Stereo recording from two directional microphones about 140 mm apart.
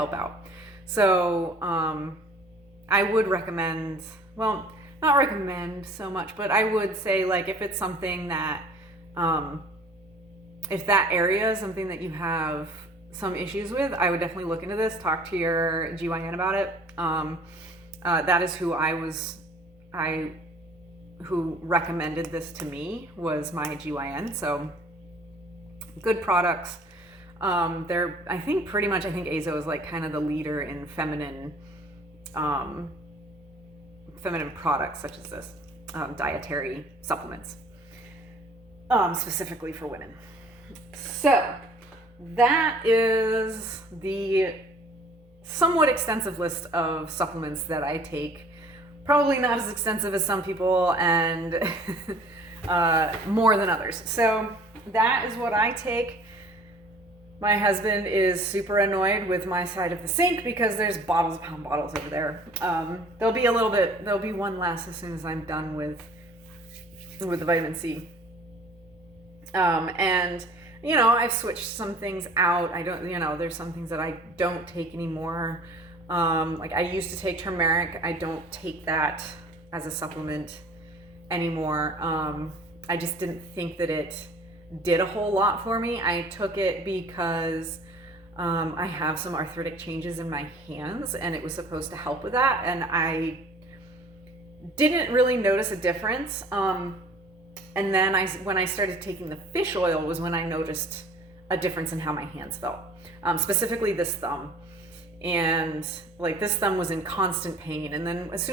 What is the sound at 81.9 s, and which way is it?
Speech, 20° right (ahead or behind).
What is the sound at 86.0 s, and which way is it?
Speech, 35° right (ahead or behind).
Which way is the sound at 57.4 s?
10° right (ahead or behind).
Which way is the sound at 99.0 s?
35° right (ahead or behind).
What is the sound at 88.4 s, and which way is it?
Speech, 15° right (ahead or behind).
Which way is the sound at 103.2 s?
10° right (ahead or behind).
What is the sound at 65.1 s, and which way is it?
Speech, 30° right (ahead or behind).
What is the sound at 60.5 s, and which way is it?
A woman's voice, 10° right (ahead or behind).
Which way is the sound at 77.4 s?
30° right (ahead or behind).